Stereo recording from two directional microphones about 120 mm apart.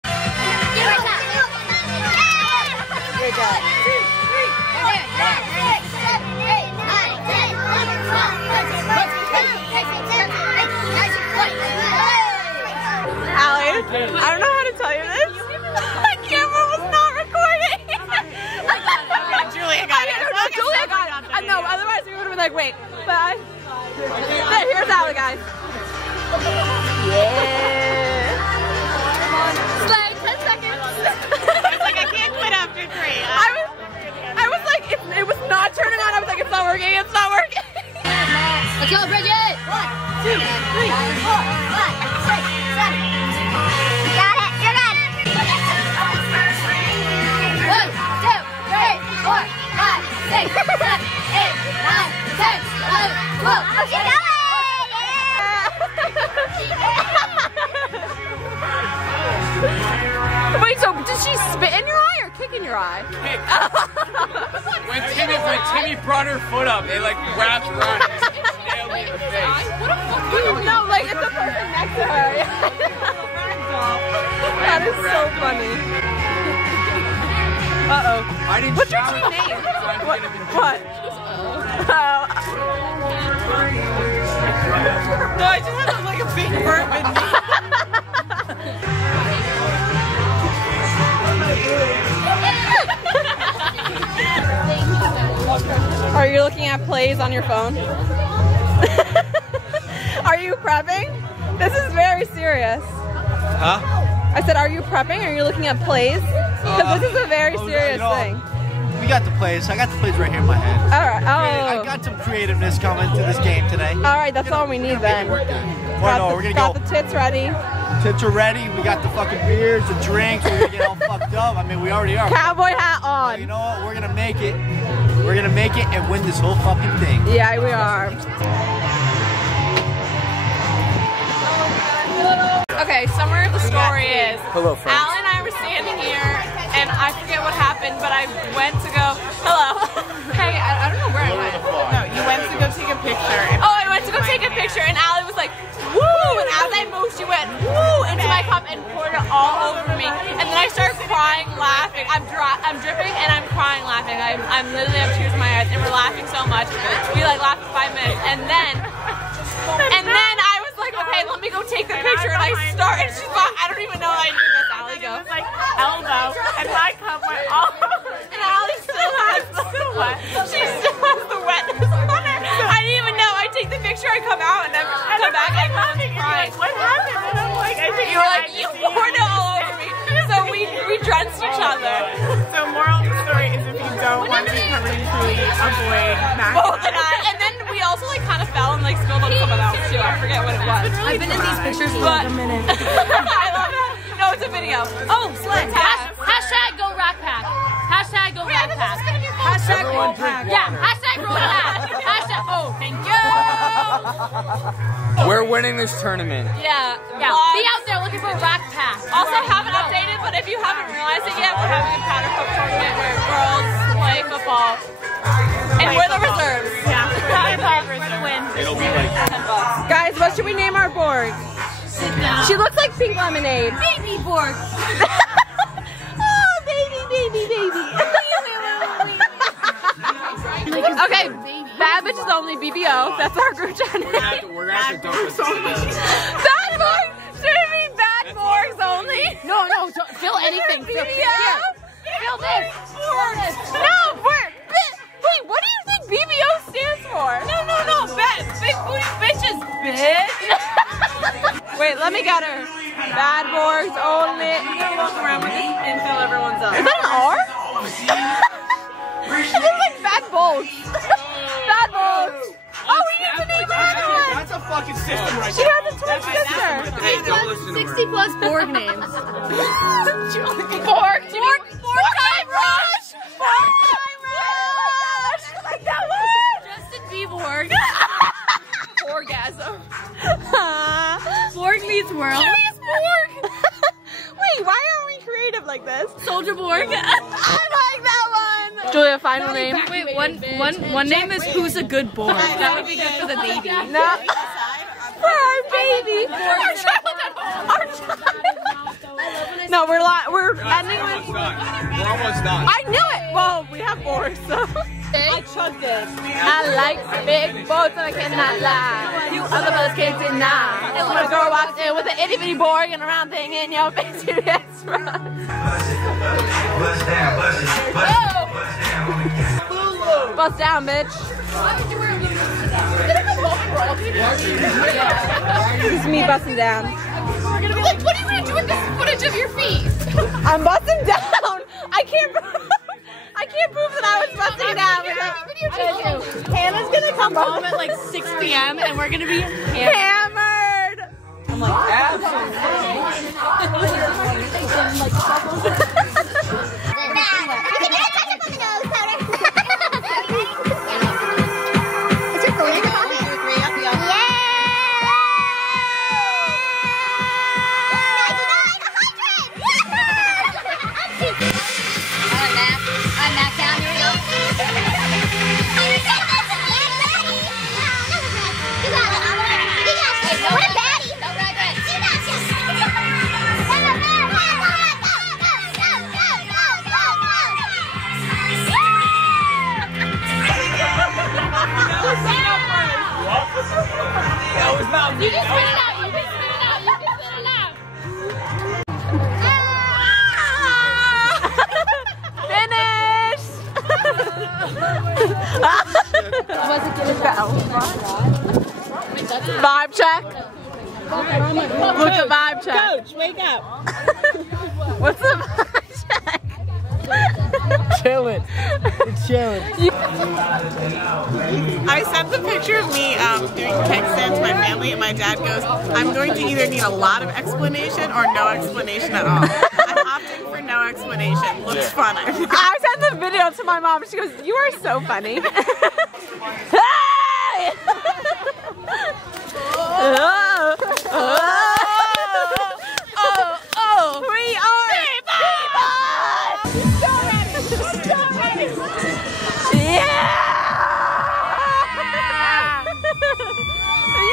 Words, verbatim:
Good job. Allie, I don't know how to tell you this. My camera was not recording. Julia got it. No, no, Julia got it. I know, otherwise we would have been like, wait. But I, there, here's Allie, guys. Yeah. Slay, ten seconds. I was like, I can't quit after three. I, I was, I was like, it, it was not turning on. I was like, it's not working. It's not working. Let's go, Bridget. One, two, three, four, five, six, seven. You got it. You're good. One, two, three, four, five, six, seven, eight, nine, ten, eleven, twelve. Oh, she got it. Wait, so did she spit in your eye or kick in your eye? Kick. when Timmy when Timmy brought her foot up, it like wrapped around and nailed me in the face. No, like it's the person next to her. That is so funny. Uh oh. I didn't What's your team name? What? What? Oh. No, I just have like a big bird with me. Are you looking at plays on your phone? Are you prepping? This is very serious. Huh? I said, are you prepping? Are you looking at plays? Because uh, this is a very oh, serious you know, thing. We got the plays. I got the plays right here in my head. All right. Oh. I got some creativeness coming to this game today. All right, that's all we need then. Got, no, the, we're gonna got go. the tits ready. Tits are ready. We got the fucking beers, the drinks. We're gonna get all fucked up. I mean, we already are. Cowboy hat on. So you know what? We're gonna make it. We're gonna make it and win this whole fucking thing. Yeah, we are. Okay, summary of the story is, hello, friends. Al and I were standing here, and I forget what happened, but I went to go, hello. Hey, I, I don't know where I went. No, you went to go take a picture. Oh, I went to go take a picture, and Allie was like, woo, and as I moved, she went, woo, into my cup and poured it all over me, and then I started crying, laughing. I'm dry, I'm dripping, and I'm crying, laughing. I'm, I'm literally have tears in my eyes, and we're laughing so much. We like laughed for five minutes, and then, and then I was like, okay, let me go take the picture, and I start, and she's like, I don't even know how I do this. Allie, go. It was like elbow, and my cup went all over. And Allie still has the wet. She still has the wetness on her. I didn't even know. I take the picture, I come out, and then come back, and everyone's crying. What happened? And I'm like, I think you were like, you poured it all over me. So we we drenched each other. So moral of the story is, if you don't want to be covered in food, avoid that. Both and I, and then we also like kind of fell and like spilled on someone else too. I forget what it was. I've been in these pictures for like a minute. I love it. No, it's a video. Oh, slay. Hashtag, hashtag go Rat Pack. Hashtag go Rat Pack. Hashtag go Pack. Yeah, hashtag go Pack. Hashtag, oh, thank you. We're winning this tournament. Yeah. Yeah. Vlogs. Be out there looking for Rat Pack. Also, haven't updated, but if you haven't realized it yet, we're having a powder puff tournament where girls play football. And we're the reserves. Yeah. Powder puff for the win. It'll be like ten bucks. Guys, what should we name our board? She looks like pink lemonade. Baby board. Oh, baby, baby, baby. Okay, Bad Bitches Only, B B O. That's our group chat name. We're gonna have to, we're gonna have to dump it. Bad Boys! Should it be Bad Boys Only? No, no, don't fill anything. Fill, yeah. Fill this. Fill this. No, we're, wait, what do you think B B O stands for? No, no, no, bad, big booty bitches, bitch. Wait, let me get her. Bad Boys Only. I'm gonna walk around with this and fill everyone's up. Is that an R? It looks like Bad Bulge. Bad Bulge. Oh, we need to name her. That's a fucking system right there. She has a twin sister. sixty plus Borg names. Borg. Borg. Borg Time Rush. Borg Time Rush. I like that one. Justin Bieber. Orgasm. Borg meets World. Curious Borg. Wait, why aren't we creative like this? Soldier Borg. I like that one. Julia, final name. Wait, one, one, one name is Who's a Good Borg. That would be good for the baby. No. For our baby. Our child. Our child. No, we're li we're no, ending with. We're almost done. I knew it. Well, we have Borg, so. I chugged it. I like big boats, and I cannot lie. You other brothers can't deny. And when a girl walks in with an itty bitty Borg and a round thing in your face, you that's right. Bust down, bust it, bust it, bust down. Bust down, bitch. Why would you wear a blue This is me busting down. Like, what are you gonna do with this footage of your feet? I'm busting down. I can't. I can't prove that I was busting down. Hannah's gonna come home at like six P M and we're gonna be hammered. I'm like, you can spit it out, you can spit it out, you can spit it out. Finish! Was it good vibe check? What's the vibe check? Coach, wake up. What's the vibe check? Chilling. It's chilling. I sent the picture of me um, doing kickstands to my family, and my dad goes, I'm going to either need a lot of explanation or no explanation at all. I'm opting for no explanation. Looks fun. I sent the video to my mom. She goes, you are so funny. Hey! oh, oh, oh, oh. We are P-Boys! So ready! So ready! Yeah!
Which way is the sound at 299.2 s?
Centre (ahead or behind).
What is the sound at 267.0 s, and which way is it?
A woman's voice, 10° right (ahead or behind).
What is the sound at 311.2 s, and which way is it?
A woman's voice, 5° right (ahead or behind).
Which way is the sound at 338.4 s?
5° left (ahead or behind).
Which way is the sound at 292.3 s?
30° left (ahead or behind).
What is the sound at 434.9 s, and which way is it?
Screaming, 5° left (ahead or behind).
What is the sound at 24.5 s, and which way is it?
Chatter, 10° left (ahead or behind).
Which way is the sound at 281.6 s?
Centre (ahead or behind).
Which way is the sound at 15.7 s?
Centre (ahead or behind).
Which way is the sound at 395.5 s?
Centre (ahead or behind).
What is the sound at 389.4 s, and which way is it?
Music, 35° right (ahead or behind).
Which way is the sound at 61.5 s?
20° left (ahead or behind).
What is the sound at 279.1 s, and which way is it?
Music, 20° right (ahead or behind).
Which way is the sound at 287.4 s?
30° right (ahead or behind).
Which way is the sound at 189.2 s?
10° left (ahead or behind).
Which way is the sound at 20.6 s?
15° left (ahead or behind).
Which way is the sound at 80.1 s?
20° left (ahead or behind).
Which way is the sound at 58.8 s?
10° right (ahead or behind).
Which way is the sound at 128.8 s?
30° right (ahead or behind).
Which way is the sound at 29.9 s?
35° right (ahead or behind).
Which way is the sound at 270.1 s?
35° left (ahead or behind).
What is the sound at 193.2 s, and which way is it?
Snicker, 5° right (ahead or behind).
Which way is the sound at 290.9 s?
Centre (ahead or behind).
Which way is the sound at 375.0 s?
35° left (ahead or behind).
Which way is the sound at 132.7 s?
5° right (ahead or behind).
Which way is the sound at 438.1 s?
45° left (ahead or behind).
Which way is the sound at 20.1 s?
10° left (ahead or behind).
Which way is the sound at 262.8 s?
20° right (ahead or behind).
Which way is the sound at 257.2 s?
Centre (ahead or behind).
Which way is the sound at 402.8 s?
35° right (ahead or behind).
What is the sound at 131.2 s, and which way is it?
Music, 35° right (ahead or behind).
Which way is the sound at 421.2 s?
Centre (ahead or behind).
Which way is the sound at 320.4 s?
5° right (ahead or behind).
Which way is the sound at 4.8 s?
5° left (ahead or behind).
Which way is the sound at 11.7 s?
25° left (ahead or behind).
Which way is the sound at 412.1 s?
Centre (ahead or behind).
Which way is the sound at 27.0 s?
Centre (ahead or behind).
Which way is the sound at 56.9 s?
Centre (ahead or behind).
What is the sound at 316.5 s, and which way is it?
Music, 5° left (ahead or behind).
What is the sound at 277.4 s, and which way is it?
Music, 5° left (ahead or behind).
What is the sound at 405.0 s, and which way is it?
Music, centre (ahead or behind).